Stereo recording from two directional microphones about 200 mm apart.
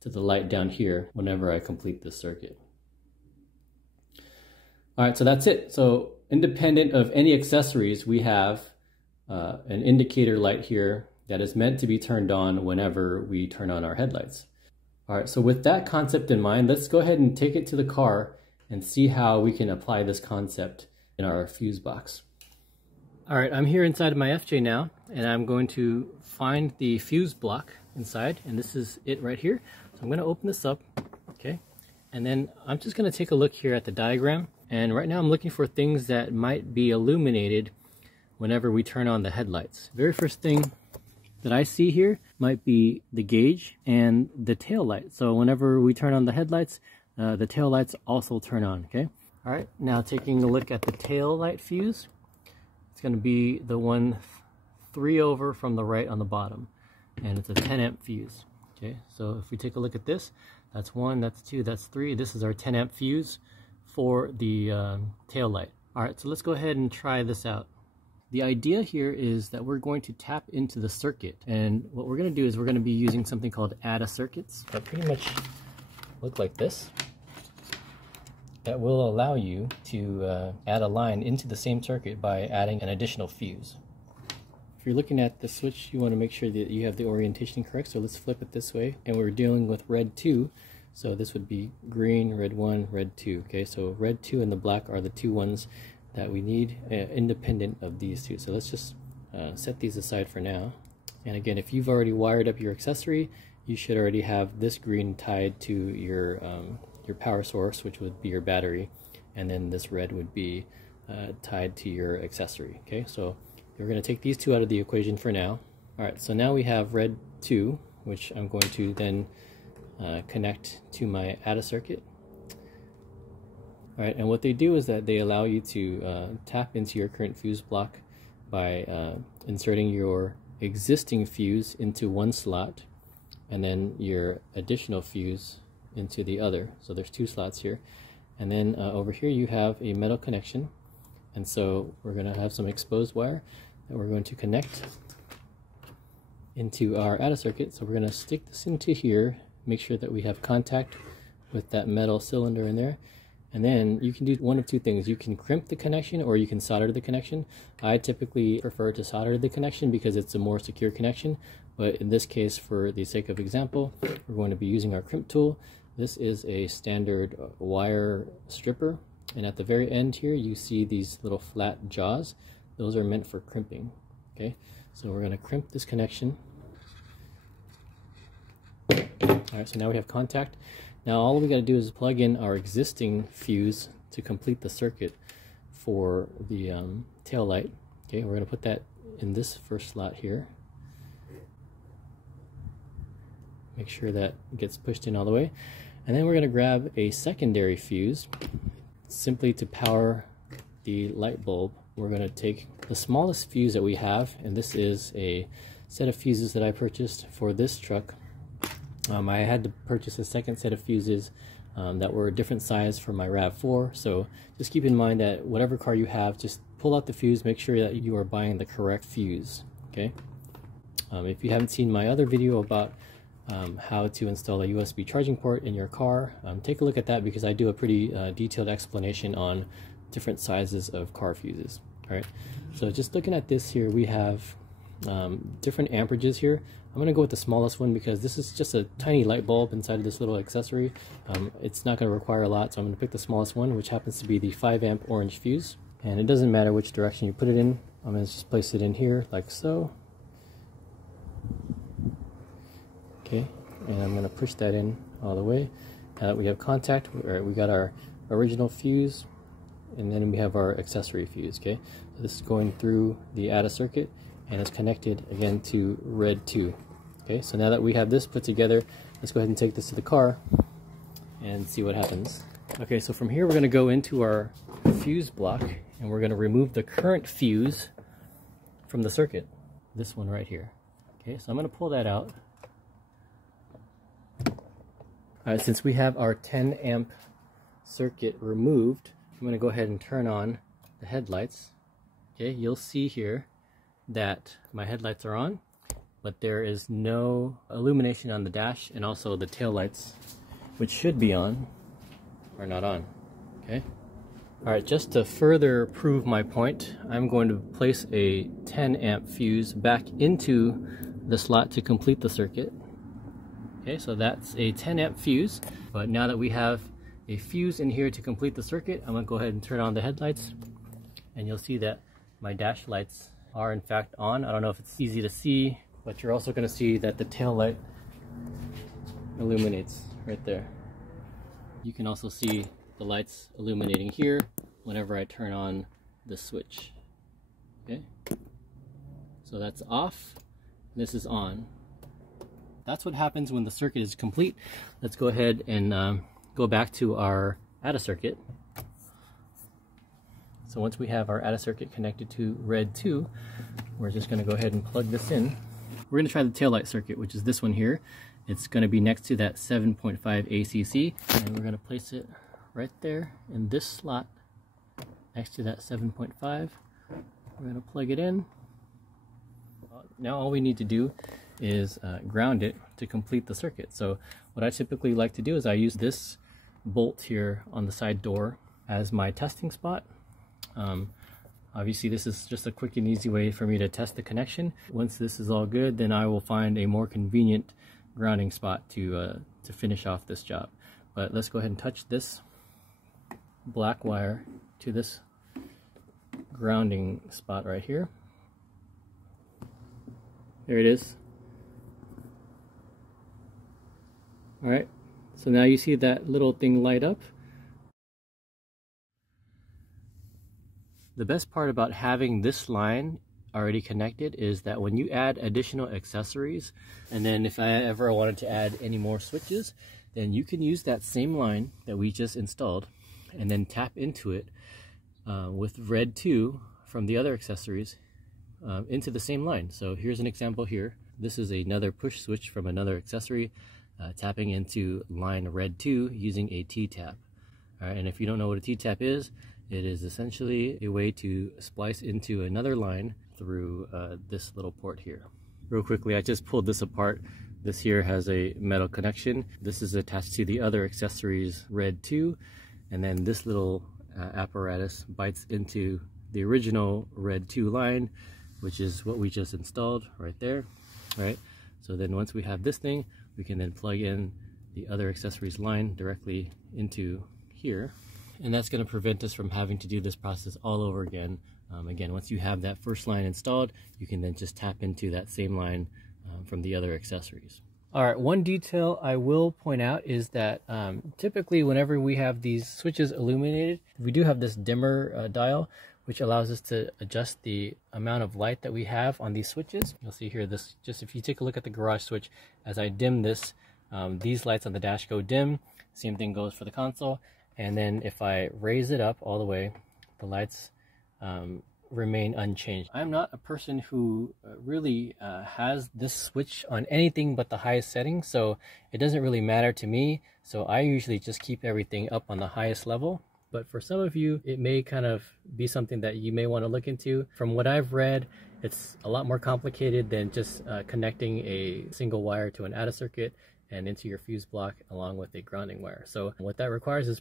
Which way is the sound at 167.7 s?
30° left (ahead or behind).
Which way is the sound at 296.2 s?
15° right (ahead or behind).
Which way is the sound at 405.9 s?
20° right (ahead or behind).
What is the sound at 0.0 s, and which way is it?
Speech, 30° left (ahead or behind).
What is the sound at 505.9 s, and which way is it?
Speech, 20° right (ahead or behind).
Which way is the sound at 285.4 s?
10° right (ahead or behind).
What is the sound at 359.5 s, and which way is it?
Speech, centre (ahead or behind).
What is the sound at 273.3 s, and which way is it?
Speech, centre (ahead or behind).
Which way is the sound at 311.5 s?
25° left (ahead or behind).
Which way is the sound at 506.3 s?
5° left (ahead or behind).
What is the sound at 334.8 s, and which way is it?
Speech, 25° right (ahead or behind).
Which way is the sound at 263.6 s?
25° left (ahead or behind).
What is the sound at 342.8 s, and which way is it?
Speech, 30° right (ahead or behind).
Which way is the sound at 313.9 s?
Centre (ahead or behind).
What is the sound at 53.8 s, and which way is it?
Speech, 10° right (ahead or behind).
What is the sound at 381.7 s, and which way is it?
Speech, 5° right (ahead or behind).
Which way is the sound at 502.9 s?
10° right (ahead or behind).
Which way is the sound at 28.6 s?
25° left (ahead or behind).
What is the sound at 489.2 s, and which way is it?
Speech, 15° right (ahead or behind).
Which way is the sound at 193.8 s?
35° left (ahead or behind).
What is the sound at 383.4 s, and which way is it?
Speech, 5° right (ahead or behind).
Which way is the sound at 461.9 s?
25° right (ahead or behind).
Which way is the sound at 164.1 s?
25° left (ahead or behind).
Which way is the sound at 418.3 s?
35° right (ahead or behind).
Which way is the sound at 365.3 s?
5° right (ahead or behind).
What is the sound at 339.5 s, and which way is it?
Speech, 25° right (ahead or behind).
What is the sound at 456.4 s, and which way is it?
Speech, 20° right (ahead or behind).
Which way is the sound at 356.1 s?
Centre (ahead or behind).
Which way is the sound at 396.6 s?
10° right (ahead or behind).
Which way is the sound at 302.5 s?
5° left (ahead or behind).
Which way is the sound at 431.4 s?
35° right (ahead or behind).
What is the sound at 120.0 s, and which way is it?
Speech, 35° left (ahead or behind).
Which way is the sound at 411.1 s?
10° right (ahead or behind).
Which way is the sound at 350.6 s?
5° left (ahead or behind).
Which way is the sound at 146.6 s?
30° left (ahead or behind).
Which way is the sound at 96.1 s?
35° left (ahead or behind).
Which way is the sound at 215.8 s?
30° left (ahead or behind).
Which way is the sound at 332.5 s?
30° right (ahead or behind).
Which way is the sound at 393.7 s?
10° right (ahead or behind).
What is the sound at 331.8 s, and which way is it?
Speech, 20° right (ahead or behind).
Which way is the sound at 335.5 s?
25° right (ahead or behind).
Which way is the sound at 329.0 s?
10° left (ahead or behind).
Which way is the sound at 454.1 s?
15° right (ahead or behind).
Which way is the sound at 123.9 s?
30° left (ahead or behind).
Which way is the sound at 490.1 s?
5° left (ahead or behind).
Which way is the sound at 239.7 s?
25° left (ahead or behind).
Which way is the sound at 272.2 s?
15° left (ahead or behind).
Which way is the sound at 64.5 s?
10° right (ahead or behind).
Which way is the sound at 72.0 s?
15° right (ahead or behind).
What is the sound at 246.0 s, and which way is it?
Speech, 20° left (ahead or behind).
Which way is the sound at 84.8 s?
35° left (ahead or behind).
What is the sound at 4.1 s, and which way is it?
Speech, 25° left (ahead or behind).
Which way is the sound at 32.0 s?
5° left (ahead or behind).